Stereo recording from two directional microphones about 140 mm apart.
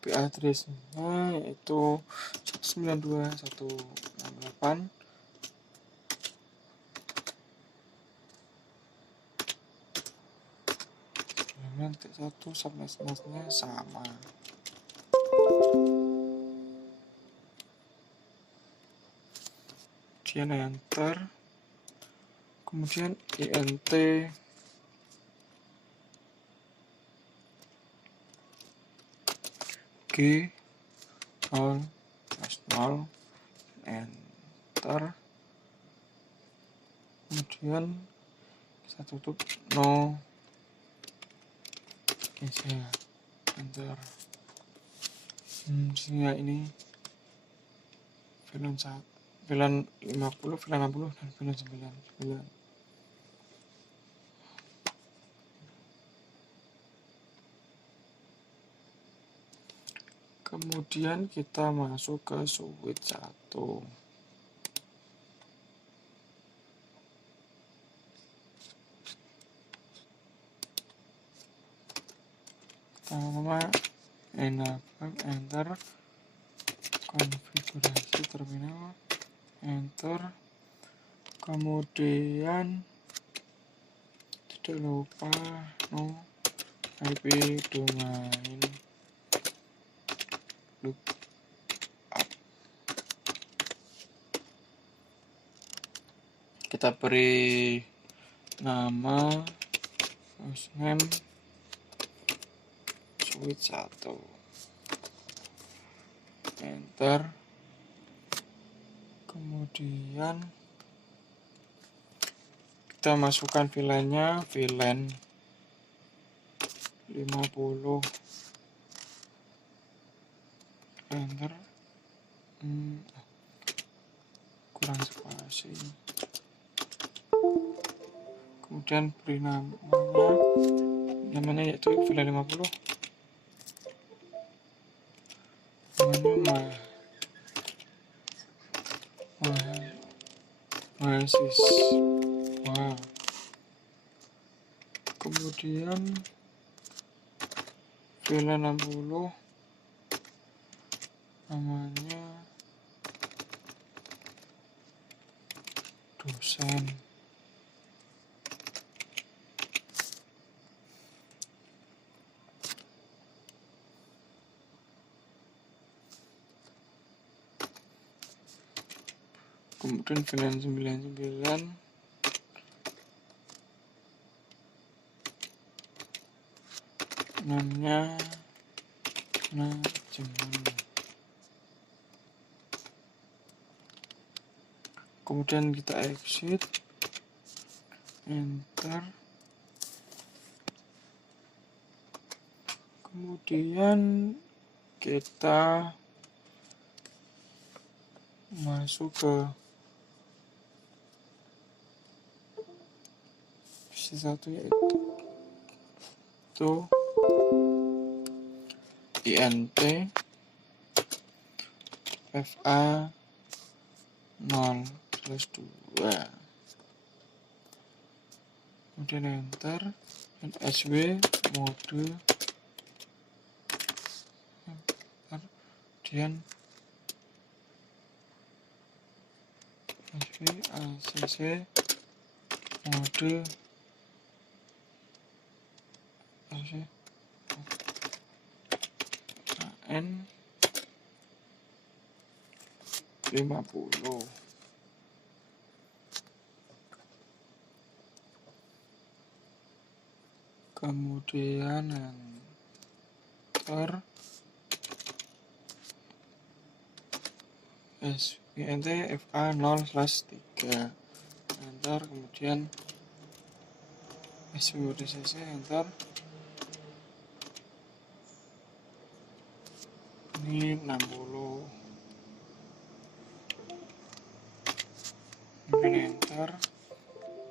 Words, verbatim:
I P address-nya yaitu satu sembilan dua titik satu enam delapan titik satu subnet-nya sama. Kemudian enter, kemudian int G nol plus nol, enter, kemudian kita tutup no, oke saya enter. Hmm, sehingga ini VLAN satu, VLAN lima puluh, VLAN enam puluh, dan VLAN sembilan puluh sembilan. Kemudian kita masuk ke switch satu. Pertama enable, enter, konfigurasi terminal, enter, kemudian tidak lupa no I P domain look up. Kita beri nama hostname switch satu, enter, kemudian kita masukkan VLAN-nya, VLAN lima puluh, enter, hmm, kurang spasi, kemudian beri namanya namanya yaitu VLAN lima puluh, namanya mah mahasiswa, kemudian VLAN enam puluh namanya dosen, kemudian VLAN sembilan puluh sembilan namanya manajemen, kemudian kita exit, enter, kemudian kita masuk ke satu yaitu itu int fa nol plus dua, kemudian enter, dan sw mode, kemudian sw acc mode N lima puluh, kemudian enter, int fa nol slash tiga, enter, kemudian sw mode cc, enter, ini enam puluh, kemudian enter,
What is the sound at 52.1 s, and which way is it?
Speech, 25° left (ahead or behind).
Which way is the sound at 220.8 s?
5° left (ahead or behind).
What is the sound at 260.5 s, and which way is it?
Speech, 20° left (ahead or behind).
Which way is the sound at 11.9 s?
10° left (ahead or behind).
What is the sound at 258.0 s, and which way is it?
Speech, 10° left (ahead or behind).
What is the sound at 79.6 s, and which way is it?
Speech, 10° left (ahead or behind).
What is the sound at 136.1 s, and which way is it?
Music, 10° left (ahead or behind).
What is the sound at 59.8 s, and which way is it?
Chewing, 10° left (ahead or behind).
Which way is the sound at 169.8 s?
15° left (ahead or behind).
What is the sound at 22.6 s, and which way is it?
Speech, 25° left (ahead or behind).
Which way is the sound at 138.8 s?
20° left (ahead or behind).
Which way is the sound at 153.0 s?
25° left (ahead or behind).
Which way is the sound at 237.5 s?
20° left (ahead or behind).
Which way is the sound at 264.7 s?
5° left (ahead or behind).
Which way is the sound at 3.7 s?
30° left (ahead or behind).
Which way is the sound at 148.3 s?
15° left (ahead or behind).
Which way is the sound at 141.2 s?
10° left (ahead or behind).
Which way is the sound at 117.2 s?
15° left (ahead or behind).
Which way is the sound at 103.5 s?
15° left (ahead or behind).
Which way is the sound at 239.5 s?
10° left (ahead or behind).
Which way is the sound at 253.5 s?
15° left (ahead or behind).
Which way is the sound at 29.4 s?
15° left (ahead or behind).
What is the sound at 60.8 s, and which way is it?
Speech, 5° left (ahead or behind).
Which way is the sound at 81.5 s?
Centre (ahead or behind).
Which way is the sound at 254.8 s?
20° left (ahead or behind).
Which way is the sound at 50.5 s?
Centre (ahead or behind).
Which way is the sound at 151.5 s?
10° left (ahead or behind).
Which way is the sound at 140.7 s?
10° left (ahead or behind).